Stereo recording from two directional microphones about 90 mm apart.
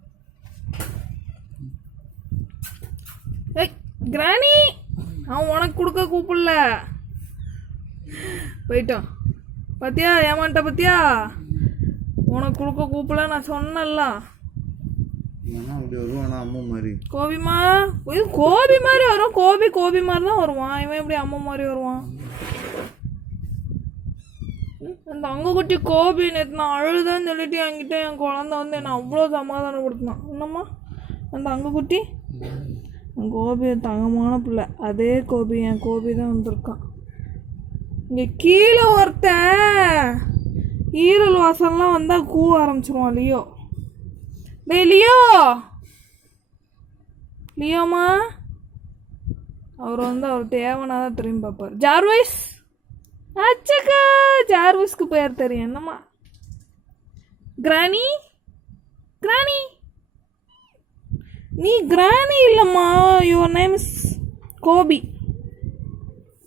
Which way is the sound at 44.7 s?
20° right (ahead or behind).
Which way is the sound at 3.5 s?
25° right (ahead or behind).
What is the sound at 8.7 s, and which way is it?
Speech, 25° right (ahead or behind).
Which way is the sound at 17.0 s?
20° right (ahead or behind).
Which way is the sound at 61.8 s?
15° right (ahead or behind).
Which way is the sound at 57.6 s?
20° right (ahead or behind).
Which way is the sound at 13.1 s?
20° right (ahead or behind).